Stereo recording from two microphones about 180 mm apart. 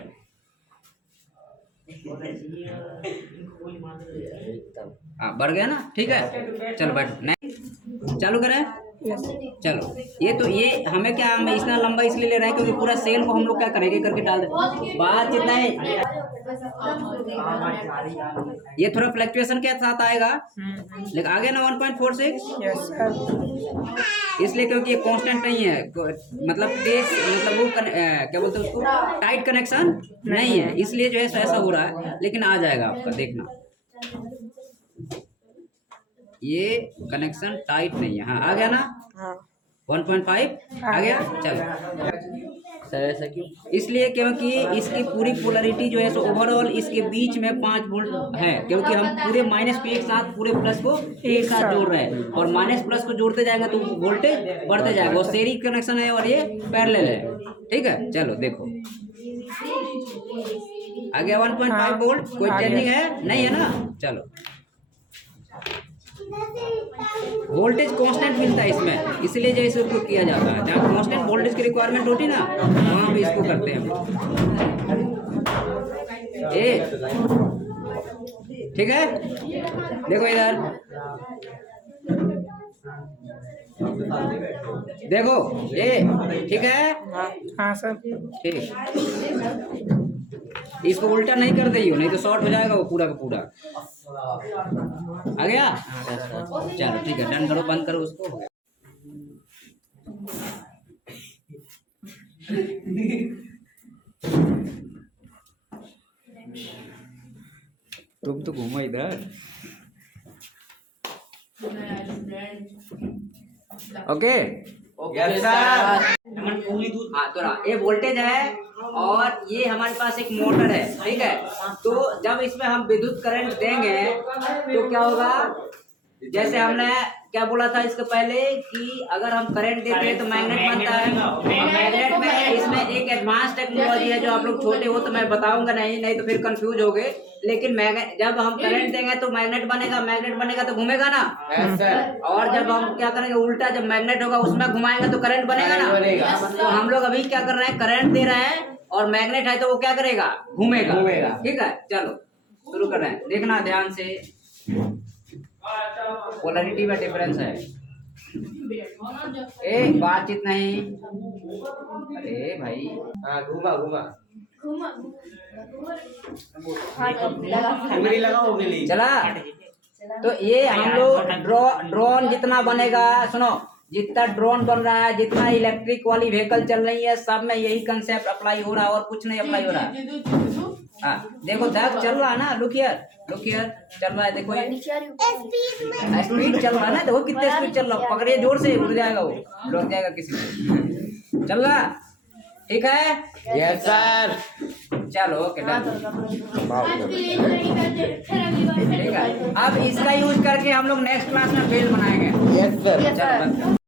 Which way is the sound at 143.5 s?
Centre (ahead or behind).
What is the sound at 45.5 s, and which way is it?
Speech, 35° left (ahead or behind).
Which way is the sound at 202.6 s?
25° left (ahead or behind).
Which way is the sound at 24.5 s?
50° left (ahead or behind).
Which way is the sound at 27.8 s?
45° left (ahead or behind).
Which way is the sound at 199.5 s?
15° left (ahead or behind).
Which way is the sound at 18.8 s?
50° left (ahead or behind).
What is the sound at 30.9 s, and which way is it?
A woman's voice, 45° left (ahead or behind).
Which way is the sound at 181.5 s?
15° left (ahead or behind).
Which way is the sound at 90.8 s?
35° left (ahead or behind).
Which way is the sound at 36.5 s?
50° left (ahead or behind).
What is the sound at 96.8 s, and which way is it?
A man's voice, 40° left (ahead or behind).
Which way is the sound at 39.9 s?
50° left (ahead or behind).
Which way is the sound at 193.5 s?
25° left (ahead or behind).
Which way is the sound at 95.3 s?
35° left (ahead or behind).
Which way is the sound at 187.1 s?
15° left (ahead or behind).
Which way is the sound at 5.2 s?
55° left (ahead or behind).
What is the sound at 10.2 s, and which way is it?
Speech, 45° left (ahead or behind).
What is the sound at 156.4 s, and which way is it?
Speech, 10° left (ahead or behind).